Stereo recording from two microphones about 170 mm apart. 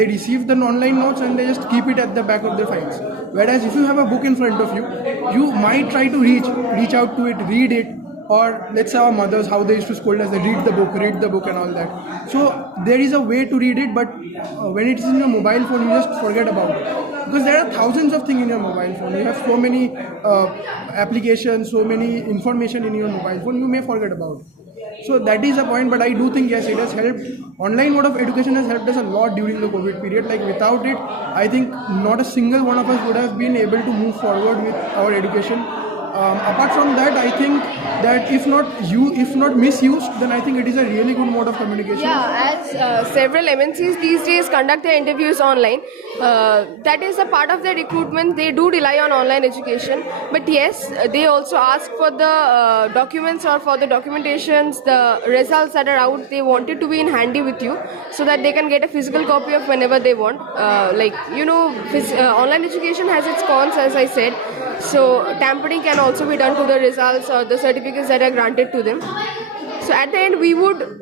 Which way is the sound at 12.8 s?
60° right (ahead or behind).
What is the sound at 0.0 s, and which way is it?
A man's voice, 60° right (ahead or behind).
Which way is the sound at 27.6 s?
60° right (ahead or behind).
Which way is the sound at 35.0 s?
55° right (ahead or behind).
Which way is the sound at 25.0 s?
60° right (ahead or behind).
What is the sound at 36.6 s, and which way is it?
A man's voice, 60° right (ahead or behind).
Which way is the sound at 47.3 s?
55° right (ahead or behind).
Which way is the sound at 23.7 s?
60° right (ahead or behind).